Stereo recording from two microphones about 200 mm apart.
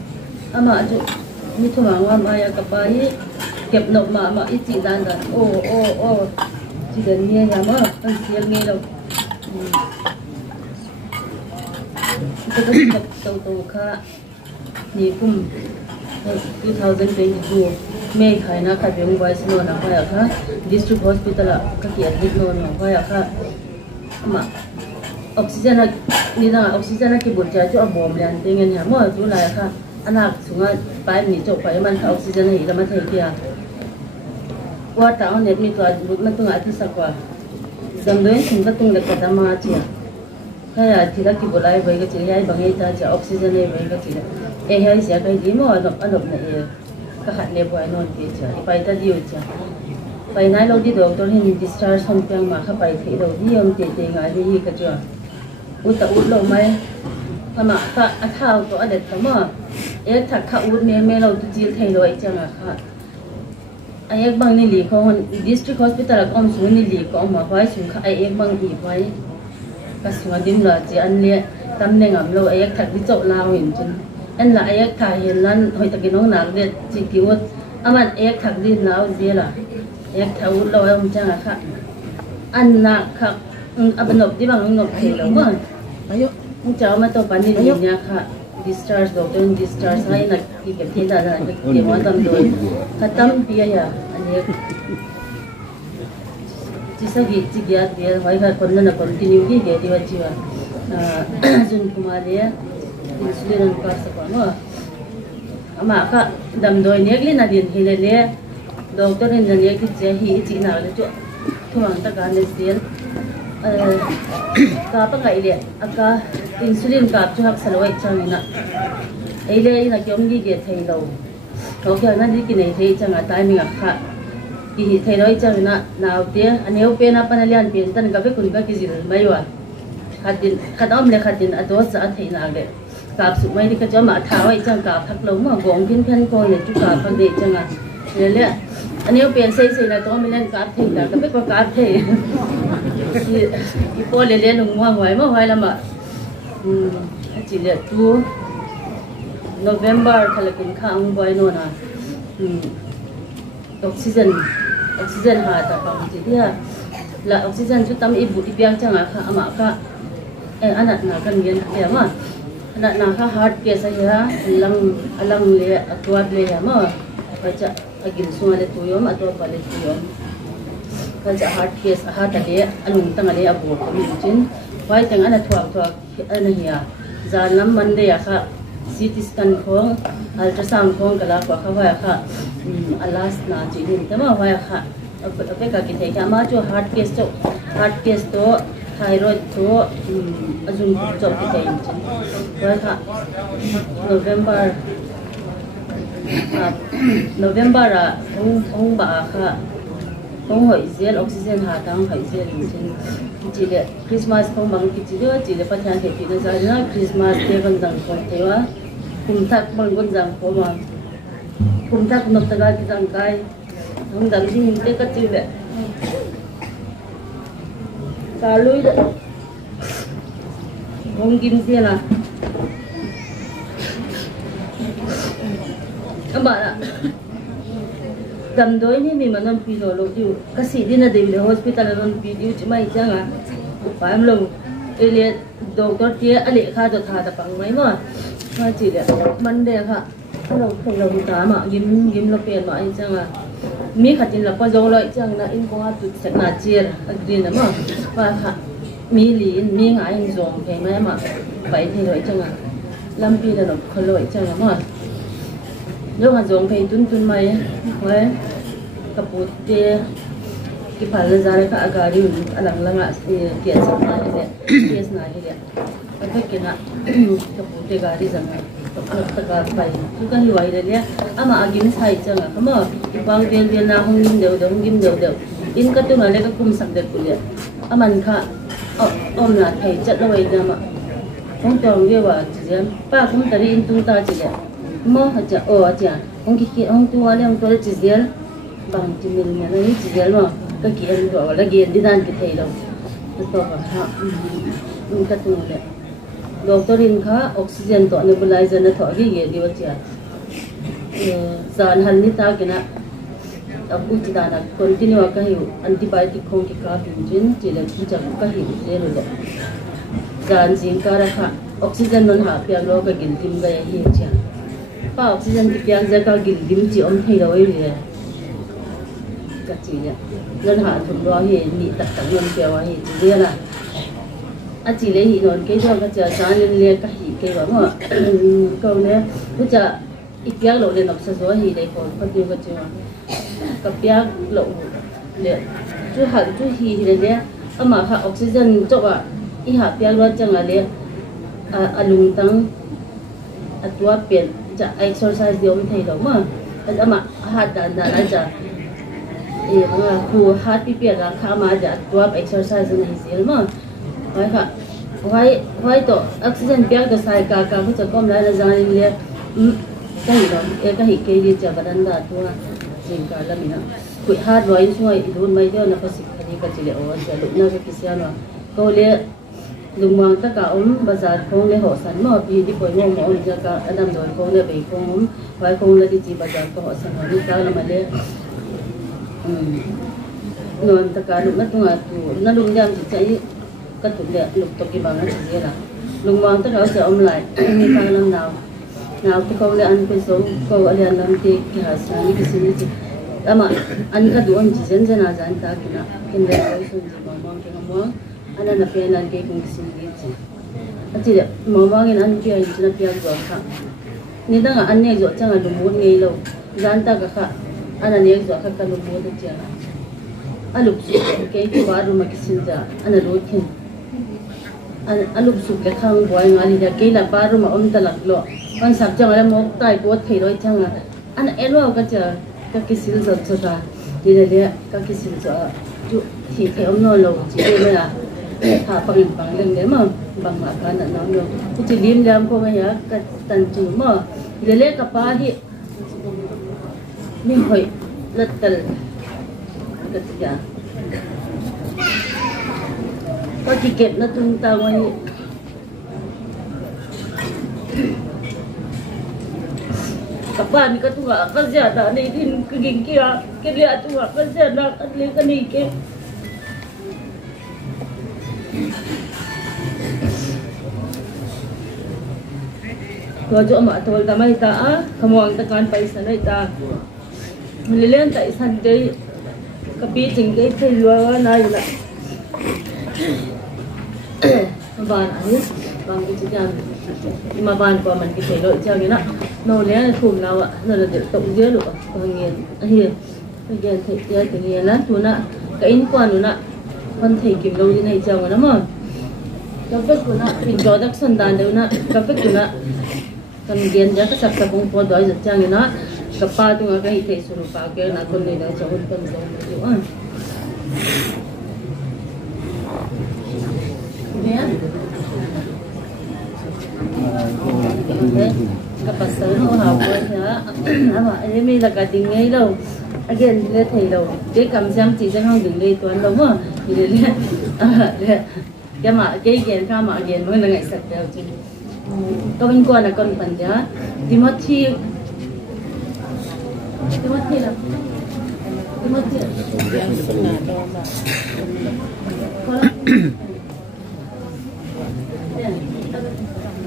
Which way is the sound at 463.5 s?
50° left (ahead or behind).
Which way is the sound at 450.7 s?
50° left (ahead or behind).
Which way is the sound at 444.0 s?
50° left (ahead or behind).